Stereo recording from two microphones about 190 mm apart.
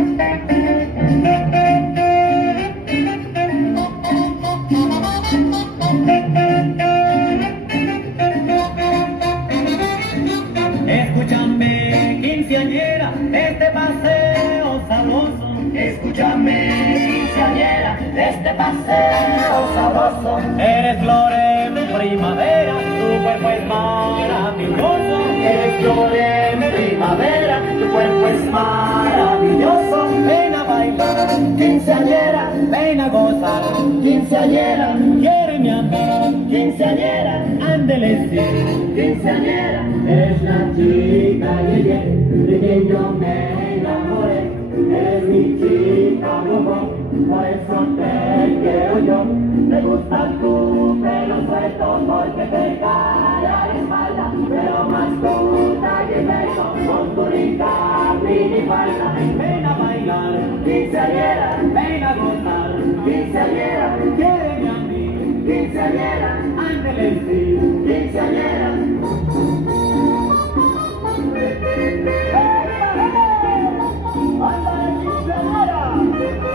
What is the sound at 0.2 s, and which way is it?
Music, 50° left (ahead or behind).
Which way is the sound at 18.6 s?
20° left (ahead or behind).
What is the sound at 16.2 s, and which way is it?
Music, 45° left (ahead or behind).